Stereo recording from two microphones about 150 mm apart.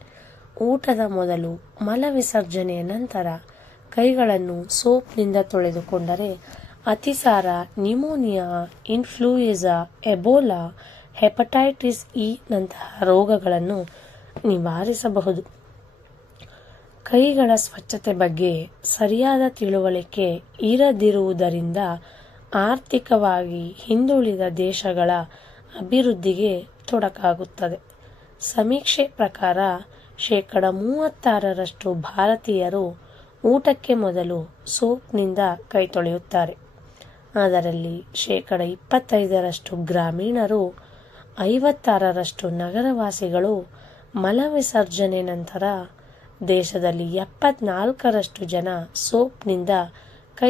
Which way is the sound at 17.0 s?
15° left (ahead or behind).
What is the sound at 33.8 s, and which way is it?
A woman's voice, 5° left (ahead or behind).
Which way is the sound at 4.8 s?
25° left (ahead or behind).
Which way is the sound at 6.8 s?
5° left (ahead or behind).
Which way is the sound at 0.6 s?
10° left (ahead or behind).